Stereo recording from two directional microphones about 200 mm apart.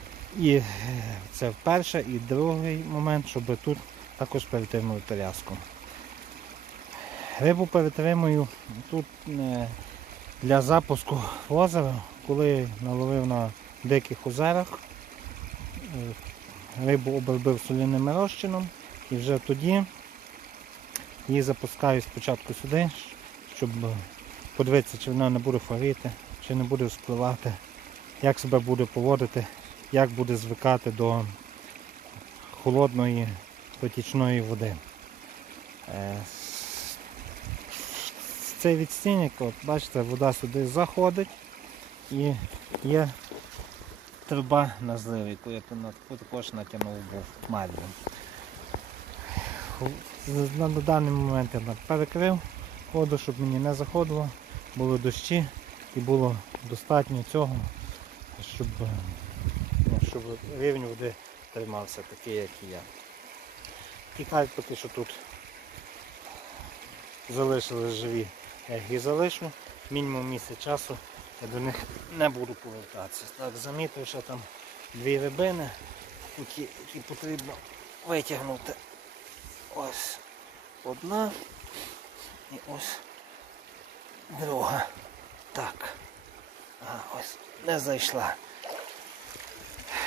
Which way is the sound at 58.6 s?
20° right (ahead or behind).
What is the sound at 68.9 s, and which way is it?
Speech, 15° right (ahead or behind).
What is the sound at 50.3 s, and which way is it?
Speech, 10° right (ahead or behind).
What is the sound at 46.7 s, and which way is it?
Speech, 10° right (ahead or behind).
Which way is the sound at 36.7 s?
35° right (ahead or behind).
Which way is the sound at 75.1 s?
10° right (ahead or behind).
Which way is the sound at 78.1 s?
10° right (ahead or behind).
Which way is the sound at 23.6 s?
10° right (ahead or behind).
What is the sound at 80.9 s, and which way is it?
Speech, 15° right (ahead or behind).